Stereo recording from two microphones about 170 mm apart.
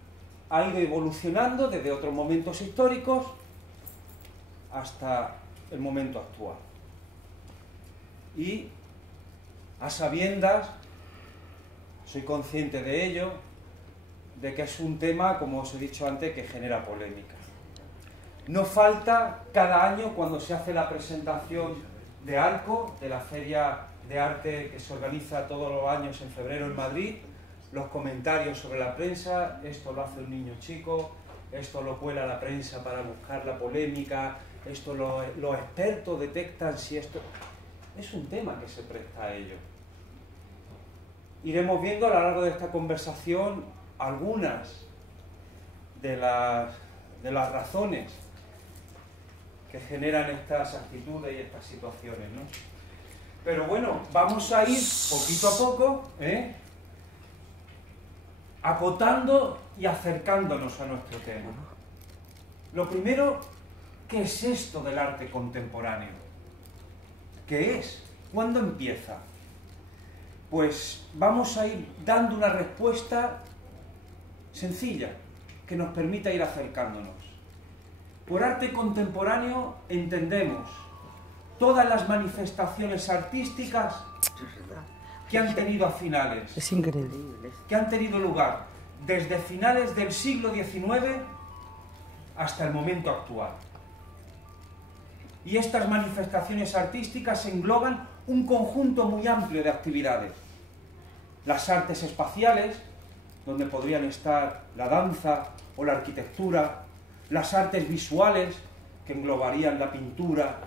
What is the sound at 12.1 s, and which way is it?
Speech, 20° left (ahead or behind).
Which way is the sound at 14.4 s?
20° left (ahead or behind).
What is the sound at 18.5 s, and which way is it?
Speech, 20° left (ahead or behind).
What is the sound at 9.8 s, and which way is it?
Speech, 20° left (ahead or behind).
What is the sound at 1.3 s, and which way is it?
Speech, 20° left (ahead or behind).